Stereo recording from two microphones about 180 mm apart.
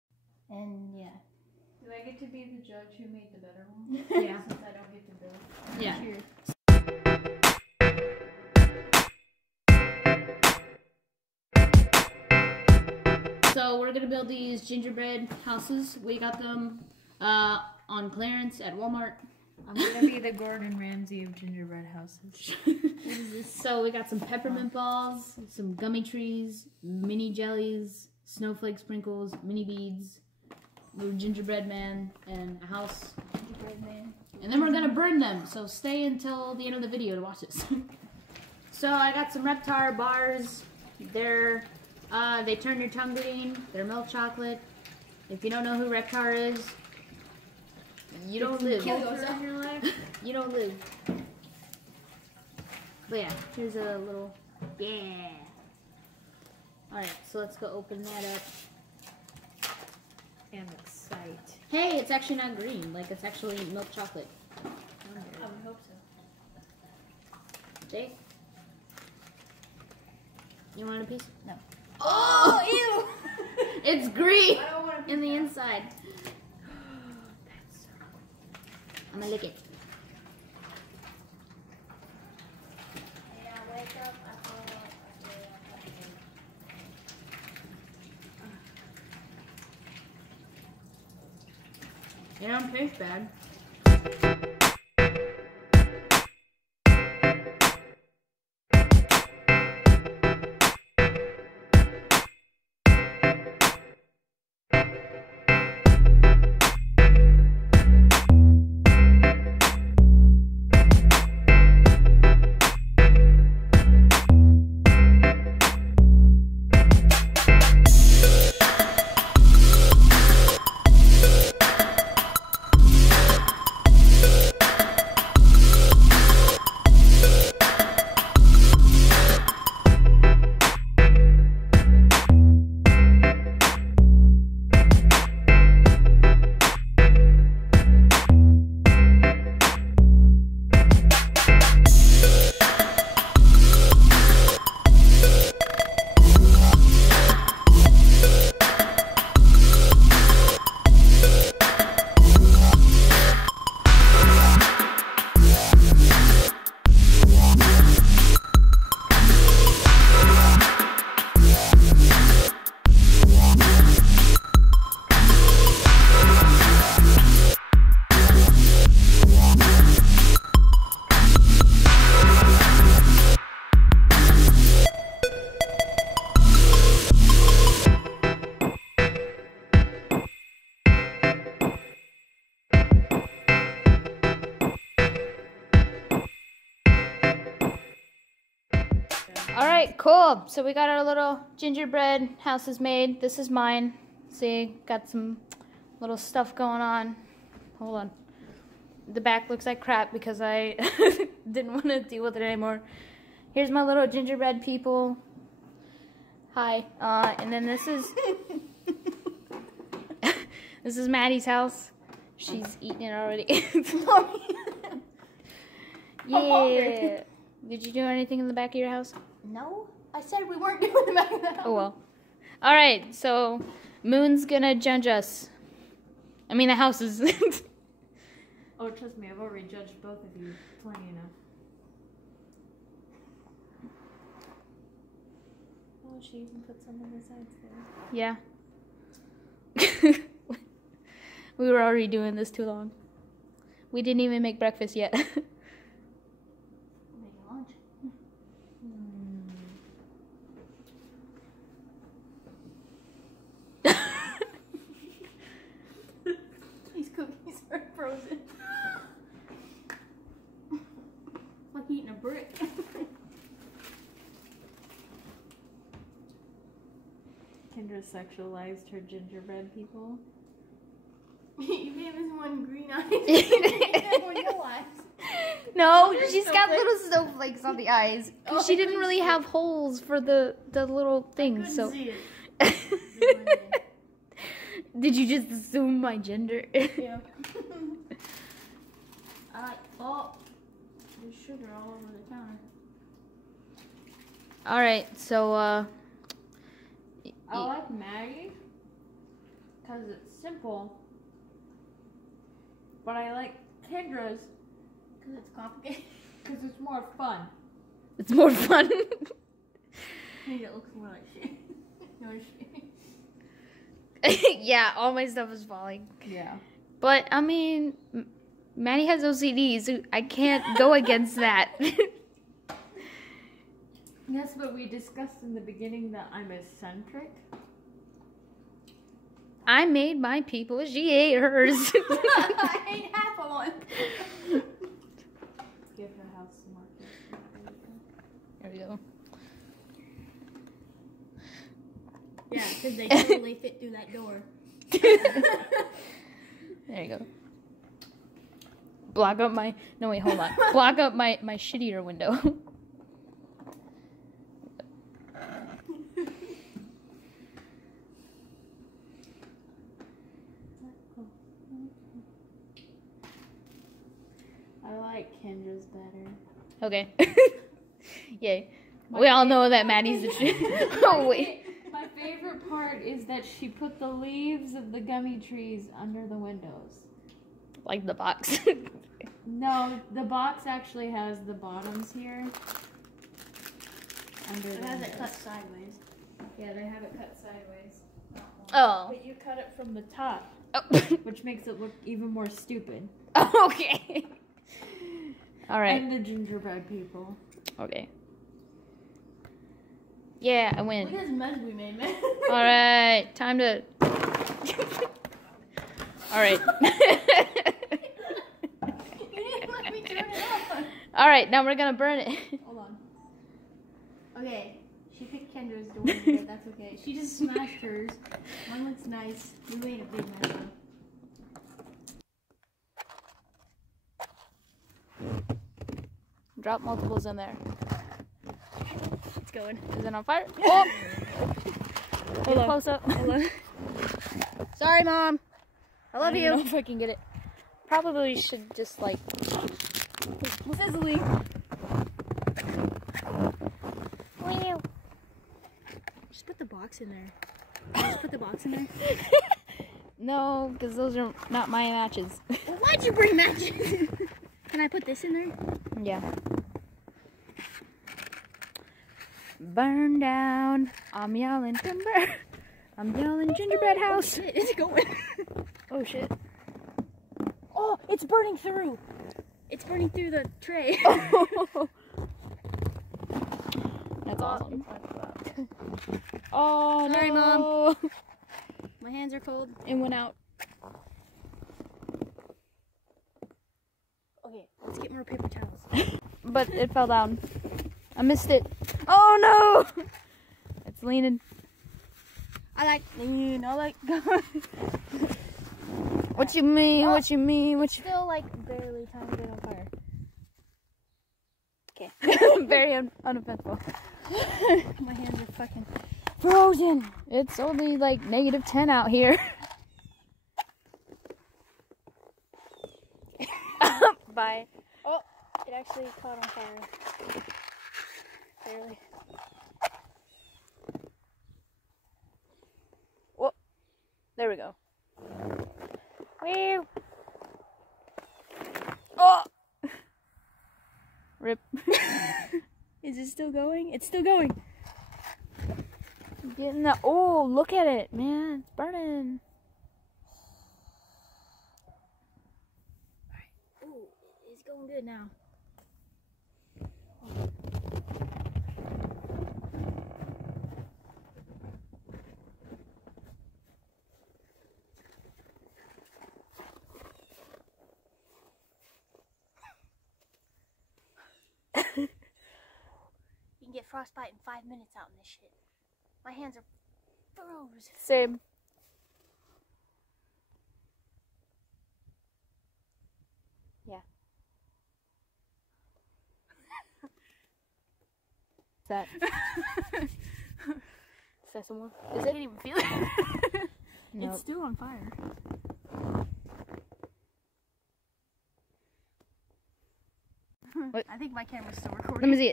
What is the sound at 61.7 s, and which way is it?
Speech, 25° right (ahead or behind).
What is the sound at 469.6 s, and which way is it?
Speech, 60° left (ahead or behind).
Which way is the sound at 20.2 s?
50° left (ahead or behind).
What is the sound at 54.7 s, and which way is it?
Speech, 15° right (ahead or behind).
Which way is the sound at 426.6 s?
10° right (ahead or behind).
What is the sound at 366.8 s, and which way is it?
A woman's voice, 5° right (ahead or behind).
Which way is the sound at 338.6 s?
5° right (ahead or behind).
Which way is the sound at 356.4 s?
Centre (ahead or behind).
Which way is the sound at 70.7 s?
20° right (ahead or behind).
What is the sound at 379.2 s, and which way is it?
A woman's voice, 5° left (ahead or behind).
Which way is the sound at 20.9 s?
70° left (ahead or behind).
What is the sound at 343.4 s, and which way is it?
A woman's voice, 55° left (ahead or behind).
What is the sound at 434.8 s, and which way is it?
Speech, 20° right (ahead or behind).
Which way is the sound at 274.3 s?
Centre (ahead or behind).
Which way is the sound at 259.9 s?
20° right (ahead or behind).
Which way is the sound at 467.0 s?
5° right (ahead or behind).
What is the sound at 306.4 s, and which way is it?
A woman's voice, 25° left (ahead or behind).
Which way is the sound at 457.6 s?
50° left (ahead or behind).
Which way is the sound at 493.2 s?
15° left (ahead or behind).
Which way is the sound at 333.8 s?
5° left (ahead or behind).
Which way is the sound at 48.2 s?
20° right (ahead or behind).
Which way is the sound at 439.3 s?
30° right (ahead or behind).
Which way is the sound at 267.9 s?
10° left (ahead or behind).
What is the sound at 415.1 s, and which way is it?
A woman's voice, 10° left (ahead or behind).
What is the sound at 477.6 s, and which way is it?
Speech, 35° left (ahead or behind).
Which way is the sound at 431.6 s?
35° right (ahead or behind).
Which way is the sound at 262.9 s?
10° left (ahead or behind).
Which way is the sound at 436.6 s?
40° left (ahead or behind).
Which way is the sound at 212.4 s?
10° right (ahead or behind).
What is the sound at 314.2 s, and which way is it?
A woman's voice, centre (ahead or behind).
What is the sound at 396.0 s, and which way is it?
A woman's voice, 30° left (ahead or behind).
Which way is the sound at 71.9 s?
25° right (ahead or behind).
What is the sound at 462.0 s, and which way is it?
Female singing, 10° left (ahead or behind).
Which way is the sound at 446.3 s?
75° left (ahead or behind).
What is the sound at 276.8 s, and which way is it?
A woman's voice, 15° right (ahead or behind).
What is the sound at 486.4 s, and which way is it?
Speech, 10° left (ahead or behind).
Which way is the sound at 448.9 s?
45° left (ahead or behind).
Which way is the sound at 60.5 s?
Centre (ahead or behind).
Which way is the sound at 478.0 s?
55° left (ahead or behind).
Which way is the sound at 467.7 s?
25° left (ahead or behind).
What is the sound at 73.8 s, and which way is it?
A woman's voice, 20° right (ahead or behind).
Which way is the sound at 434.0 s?
55° right (ahead or behind).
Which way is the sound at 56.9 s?
20° right (ahead or behind).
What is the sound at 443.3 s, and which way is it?
Zipper, 10° right (ahead or behind).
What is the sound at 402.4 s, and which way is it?
Speech, centre (ahead or behind).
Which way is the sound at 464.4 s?
65° left (ahead or behind).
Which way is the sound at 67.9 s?
25° right (ahead or behind).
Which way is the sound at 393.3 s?
5° left (ahead or behind).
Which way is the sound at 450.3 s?
30° left (ahead or behind).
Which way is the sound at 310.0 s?
Centre (ahead or behind).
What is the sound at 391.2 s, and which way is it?
A woman's voice, 40° left (ahead or behind).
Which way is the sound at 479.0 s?
70° left (ahead or behind).